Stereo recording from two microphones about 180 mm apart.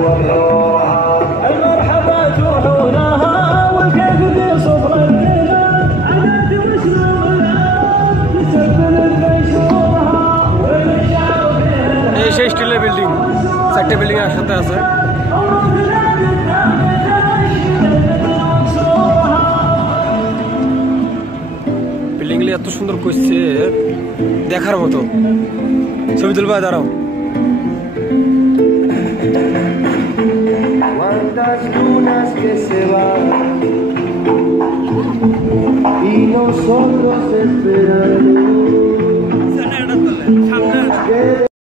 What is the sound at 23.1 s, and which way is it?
Speech, 10° right (ahead or behind).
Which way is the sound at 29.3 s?
60° left (ahead or behind).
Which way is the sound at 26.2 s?
5° right (ahead or behind).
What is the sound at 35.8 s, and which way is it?
Music, 40° right (ahead or behind).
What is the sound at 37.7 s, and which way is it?
Music, 60° right (ahead or behind).